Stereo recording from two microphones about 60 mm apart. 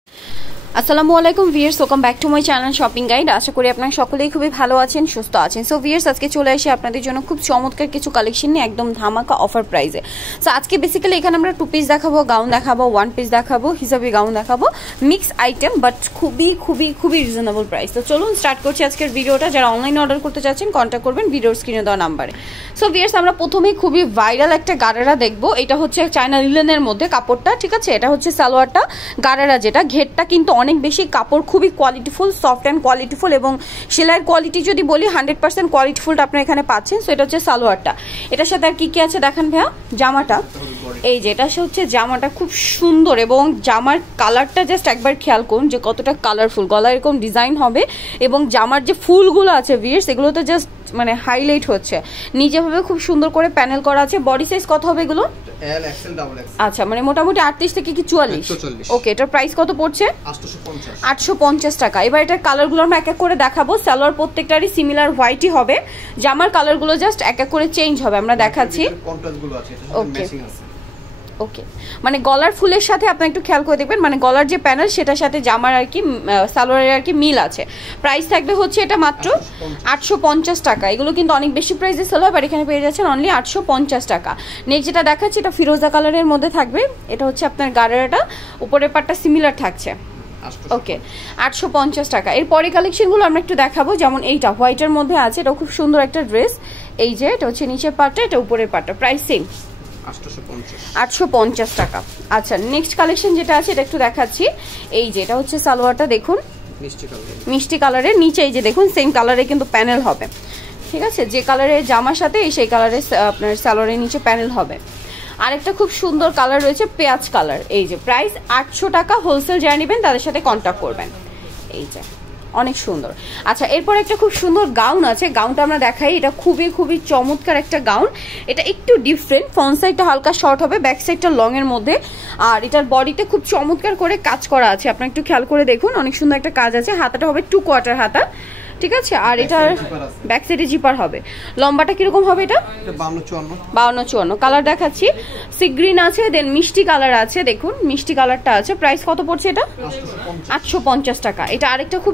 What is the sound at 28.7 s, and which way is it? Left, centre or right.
A woman's voice, centre.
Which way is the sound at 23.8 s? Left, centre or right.
Centre.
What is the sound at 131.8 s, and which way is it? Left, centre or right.
A woman's voice, left.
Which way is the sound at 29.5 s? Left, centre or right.
Centre.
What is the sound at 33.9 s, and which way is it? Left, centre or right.
A woman's voice, left.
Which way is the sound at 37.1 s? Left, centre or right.
Left.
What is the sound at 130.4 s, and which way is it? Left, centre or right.
A woman's voice, centre.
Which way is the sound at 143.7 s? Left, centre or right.
Centre.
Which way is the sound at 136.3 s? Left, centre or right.
Left.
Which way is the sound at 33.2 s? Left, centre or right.
Left.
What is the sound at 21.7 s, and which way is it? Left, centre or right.
Speech, centre.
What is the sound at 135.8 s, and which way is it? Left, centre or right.
A woman's voice, left.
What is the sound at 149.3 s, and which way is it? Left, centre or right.
A woman's voice, left.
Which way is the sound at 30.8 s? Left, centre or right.
Left.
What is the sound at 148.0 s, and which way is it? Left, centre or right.
A woman's voice, centre.